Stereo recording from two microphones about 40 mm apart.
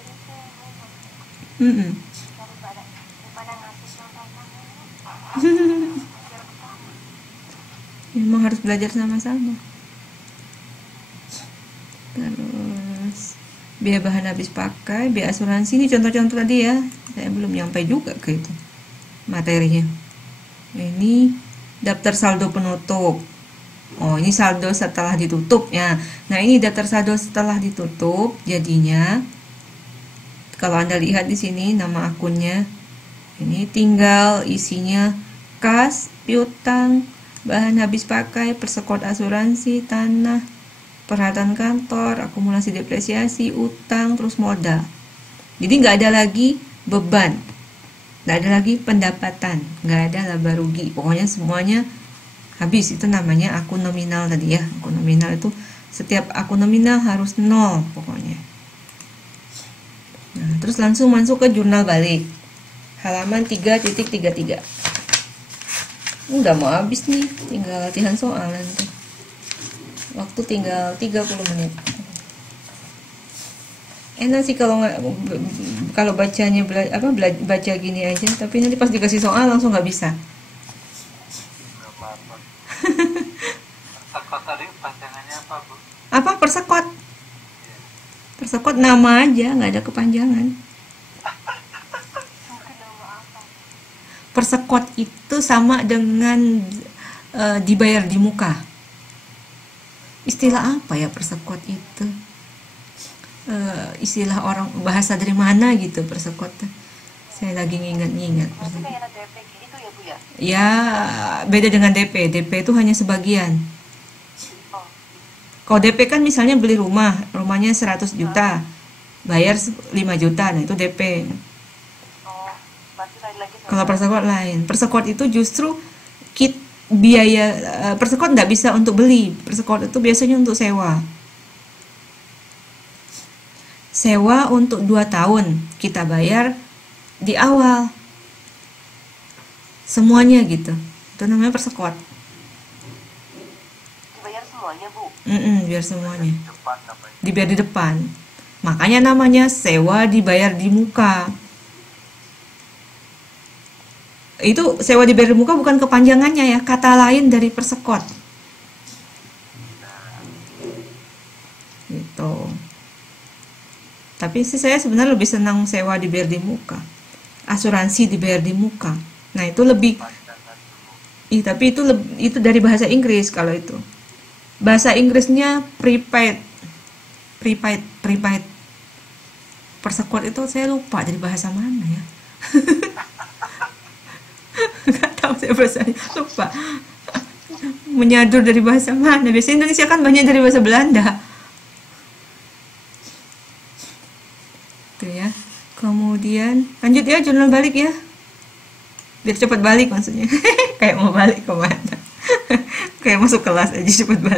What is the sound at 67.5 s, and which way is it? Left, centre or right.
A woman's voice, centre.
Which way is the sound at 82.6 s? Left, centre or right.
Centre.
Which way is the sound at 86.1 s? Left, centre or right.
Centre.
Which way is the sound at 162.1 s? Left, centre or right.
Centre.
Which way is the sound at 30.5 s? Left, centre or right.
Centre.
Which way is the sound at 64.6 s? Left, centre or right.
Right.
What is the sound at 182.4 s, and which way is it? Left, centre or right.
Chicken, centre.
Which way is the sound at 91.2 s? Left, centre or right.
Centre.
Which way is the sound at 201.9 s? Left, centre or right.
Centre.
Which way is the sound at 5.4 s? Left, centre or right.
Centre.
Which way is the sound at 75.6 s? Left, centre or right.
Right.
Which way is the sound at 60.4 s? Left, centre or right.
Centre.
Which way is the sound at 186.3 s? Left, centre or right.
Centre.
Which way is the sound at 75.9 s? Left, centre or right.
Centre.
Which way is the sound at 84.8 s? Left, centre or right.
Centre.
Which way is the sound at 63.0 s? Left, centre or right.
Centre.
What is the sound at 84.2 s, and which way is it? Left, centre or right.
Radio, centre.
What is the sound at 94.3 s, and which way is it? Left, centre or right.
A woman's voice, centre.